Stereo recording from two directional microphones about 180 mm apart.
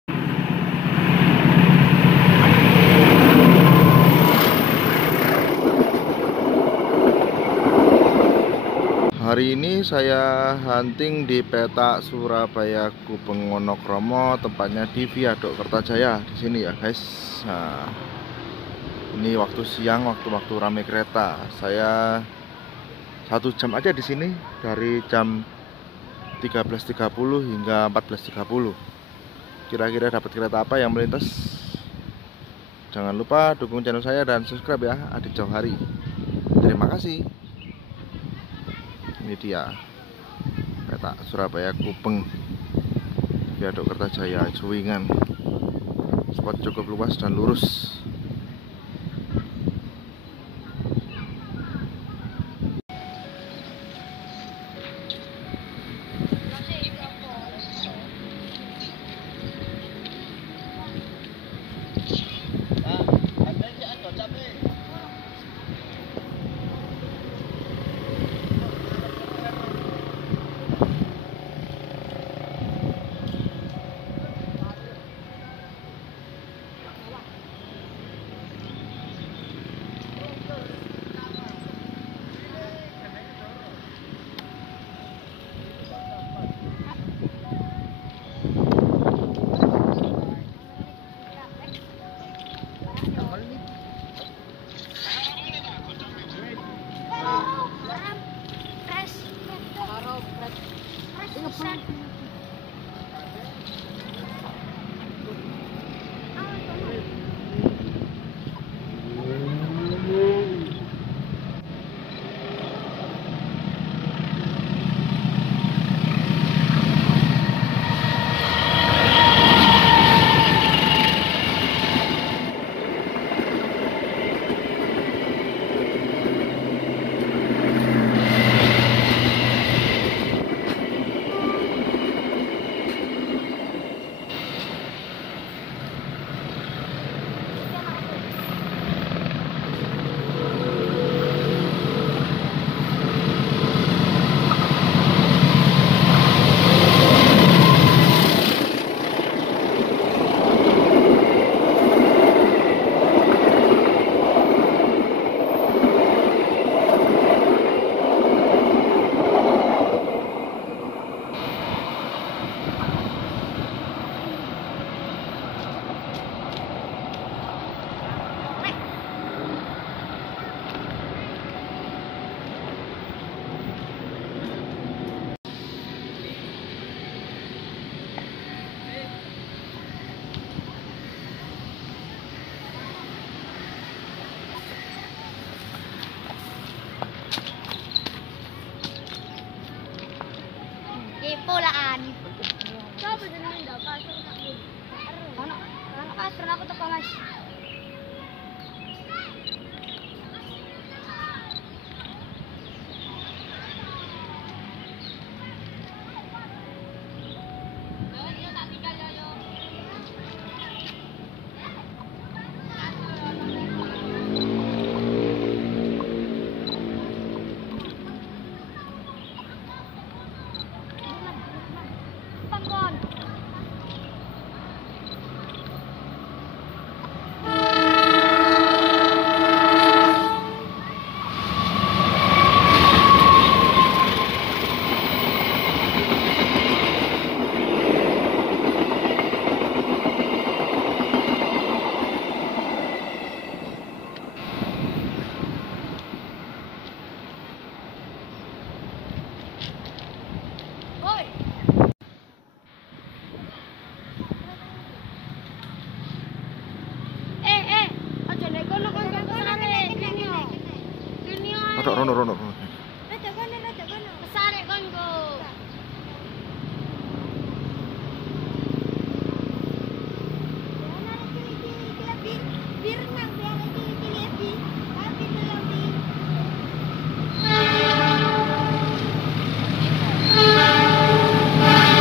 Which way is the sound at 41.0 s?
20° left (ahead or behind).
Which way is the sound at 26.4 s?
20° left (ahead or behind).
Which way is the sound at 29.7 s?
15° left (ahead or behind).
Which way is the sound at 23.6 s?
20° left (ahead or behind).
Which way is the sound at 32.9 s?
20° left (ahead or behind).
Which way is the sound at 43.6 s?
15° left (ahead or behind).